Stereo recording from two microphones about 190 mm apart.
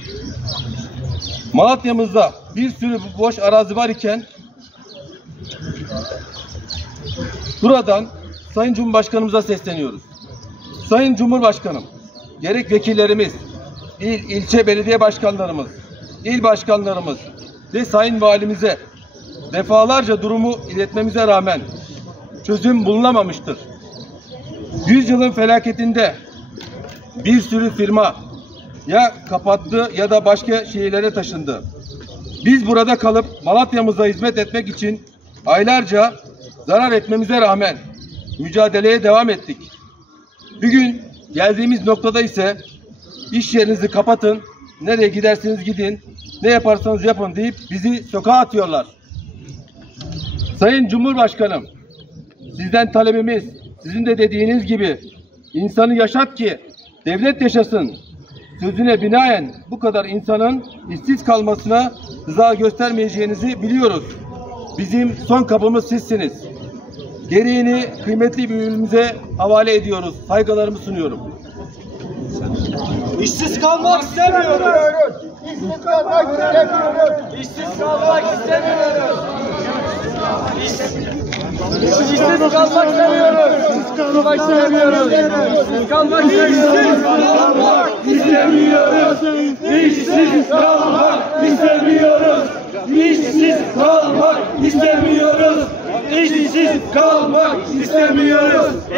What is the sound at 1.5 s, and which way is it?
A man's voice, 5° right (ahead or behind).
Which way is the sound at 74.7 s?
10° left (ahead or behind).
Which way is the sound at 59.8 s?
10° right (ahead or behind).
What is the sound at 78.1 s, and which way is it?
Speech, 10° right (ahead or behind).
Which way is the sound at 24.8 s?
10° right (ahead or behind).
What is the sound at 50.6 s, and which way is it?
A man's voice, 10° right (ahead or behind).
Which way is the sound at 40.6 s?
5° right (ahead or behind).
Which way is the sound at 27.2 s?
10° right (ahead or behind).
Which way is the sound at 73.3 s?
25° right (ahead or behind).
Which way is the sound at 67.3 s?
10° right (ahead or behind).